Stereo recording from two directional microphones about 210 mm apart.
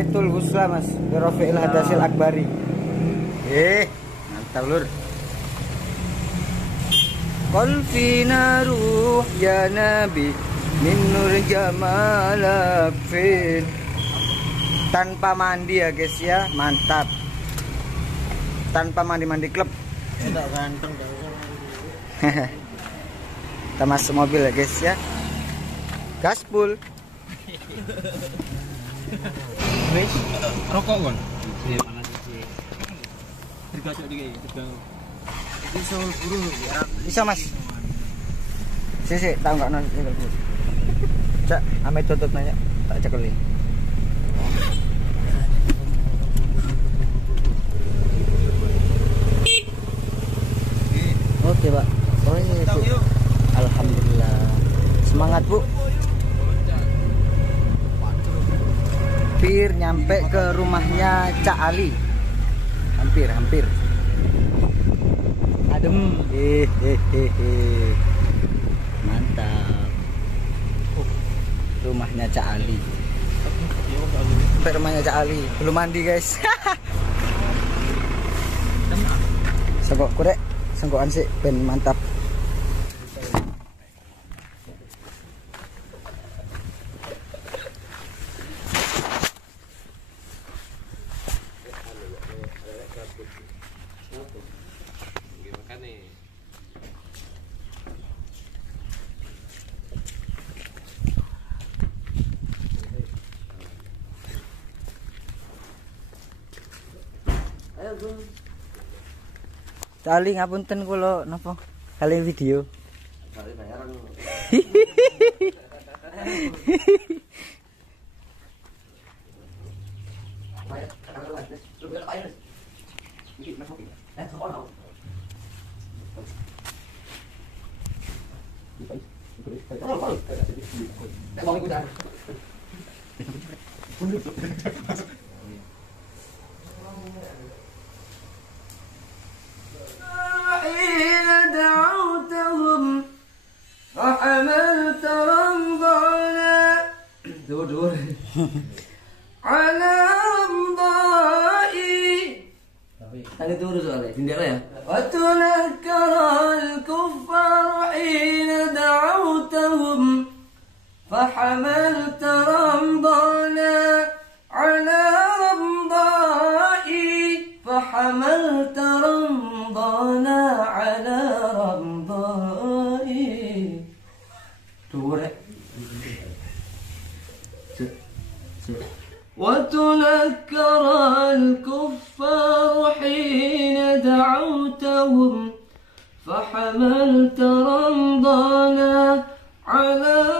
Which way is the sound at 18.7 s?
5° right (ahead or behind).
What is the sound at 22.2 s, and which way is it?
Speech, 10° right (ahead or behind).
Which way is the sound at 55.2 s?
10° left (ahead or behind).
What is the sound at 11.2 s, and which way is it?
Speech, 10° right (ahead or behind).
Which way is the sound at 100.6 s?
40° left (ahead or behind).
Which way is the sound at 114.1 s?
10° right (ahead or behind).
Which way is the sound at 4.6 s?
Centre (ahead or behind).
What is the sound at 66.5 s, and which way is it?
Speech, 10° left (ahead or behind).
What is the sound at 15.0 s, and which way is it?
Speech, 5° right (ahead or behind).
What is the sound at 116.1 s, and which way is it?
Speech, 10° right (ahead or behind).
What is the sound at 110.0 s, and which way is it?
Speech, 10° right (ahead or behind).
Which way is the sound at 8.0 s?
5° right (ahead or behind).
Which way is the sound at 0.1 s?
10° right (ahead or behind).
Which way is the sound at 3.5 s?
15° right (ahead or behind).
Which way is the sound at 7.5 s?
5° left (ahead or behind).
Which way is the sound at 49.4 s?
35° right (ahead or behind).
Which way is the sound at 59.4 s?
10° right (ahead or behind).